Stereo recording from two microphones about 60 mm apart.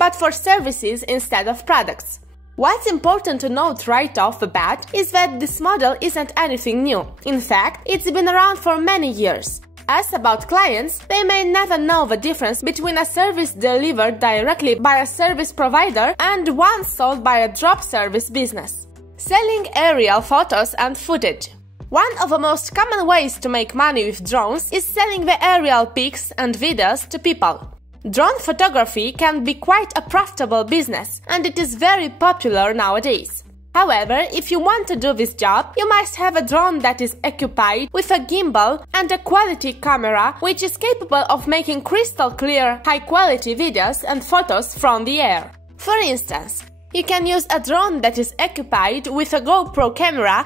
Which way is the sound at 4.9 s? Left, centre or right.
Left.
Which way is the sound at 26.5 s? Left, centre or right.
Centre.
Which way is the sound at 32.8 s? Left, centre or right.
Left.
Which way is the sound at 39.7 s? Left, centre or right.
Left.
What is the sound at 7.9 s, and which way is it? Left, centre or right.
A woman's voice, left.